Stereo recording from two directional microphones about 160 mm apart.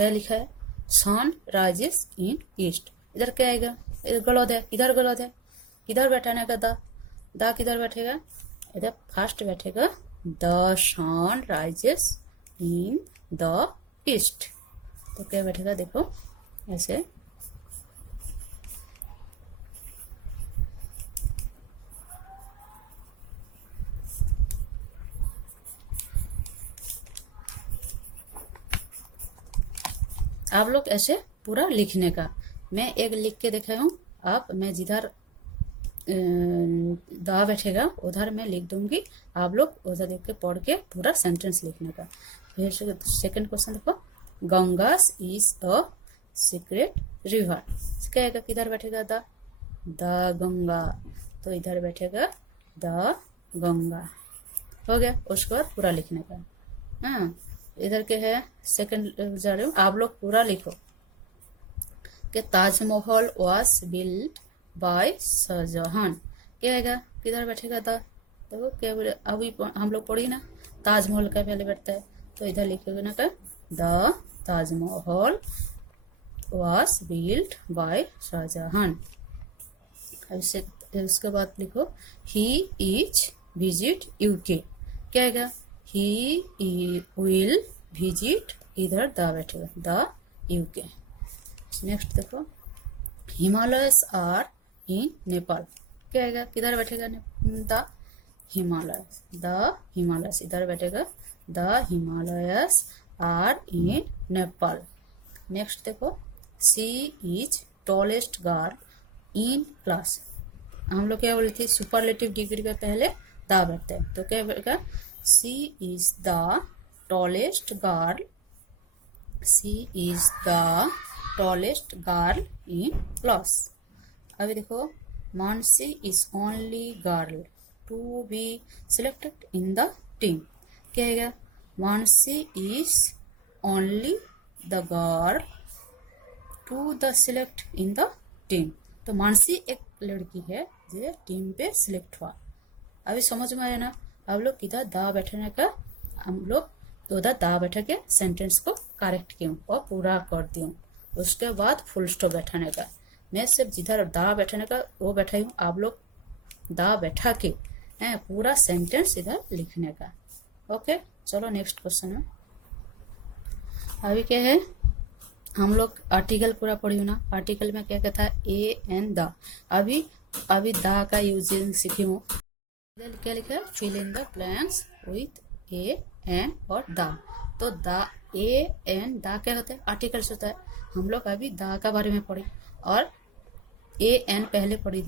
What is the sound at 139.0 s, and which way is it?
A woman's voice, 55° right (ahead or behind).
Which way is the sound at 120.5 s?
55° right (ahead or behind).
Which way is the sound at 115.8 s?
55° right (ahead or behind).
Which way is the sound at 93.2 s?
55° right (ahead or behind).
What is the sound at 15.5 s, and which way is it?
A woman's voice, 55° right (ahead or behind).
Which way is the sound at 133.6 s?
55° right (ahead or behind).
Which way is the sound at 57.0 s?
55° right (ahead or behind).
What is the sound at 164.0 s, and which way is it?
A woman's voice, 55° right (ahead or behind).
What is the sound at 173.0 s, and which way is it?
A woman's voice, 60° right (ahead or behind).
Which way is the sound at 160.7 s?
50° right (ahead or behind).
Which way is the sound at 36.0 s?
50° right (ahead or behind).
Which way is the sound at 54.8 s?
55° right (ahead or behind).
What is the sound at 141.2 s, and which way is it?
A woman's voice, 60° right (ahead or behind).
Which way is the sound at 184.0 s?
60° right (ahead or behind).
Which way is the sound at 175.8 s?
60° right (ahead or behind).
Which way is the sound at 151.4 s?
55° right (ahead or behind).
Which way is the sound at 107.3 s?
65° right (ahead or behind).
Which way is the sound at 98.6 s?
60° right (ahead or behind).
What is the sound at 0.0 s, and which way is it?
A woman's voice, 60° right (ahead or behind).